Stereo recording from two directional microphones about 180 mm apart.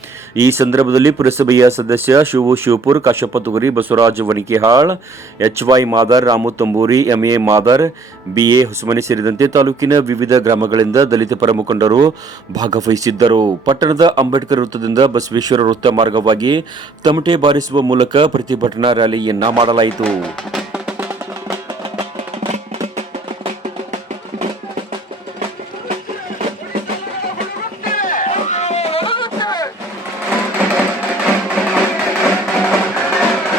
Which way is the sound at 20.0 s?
Centre (ahead or behind).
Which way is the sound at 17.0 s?
25° right (ahead or behind).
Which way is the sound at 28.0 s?
50° left (ahead or behind).